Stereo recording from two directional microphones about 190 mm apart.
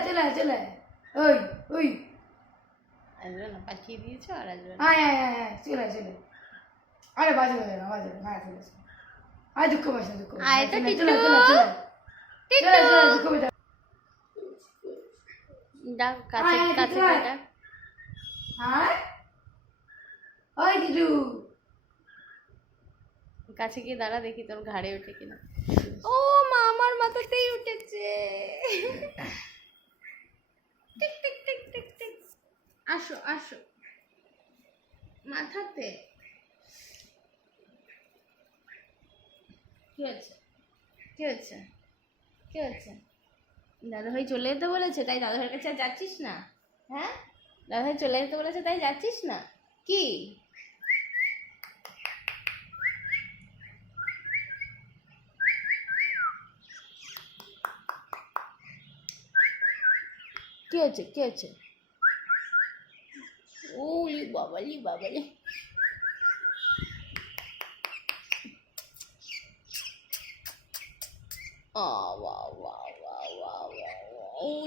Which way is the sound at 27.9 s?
10° right (ahead or behind).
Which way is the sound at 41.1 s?
10° left (ahead or behind).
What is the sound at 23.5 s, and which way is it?
A woman's voice, 5° right (ahead or behind).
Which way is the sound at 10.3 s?
5° right (ahead or behind).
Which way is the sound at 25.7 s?
5° right (ahead or behind).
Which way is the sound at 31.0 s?
15° right (ahead or behind).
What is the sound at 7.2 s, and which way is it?
A child's voice, 5° right (ahead or behind).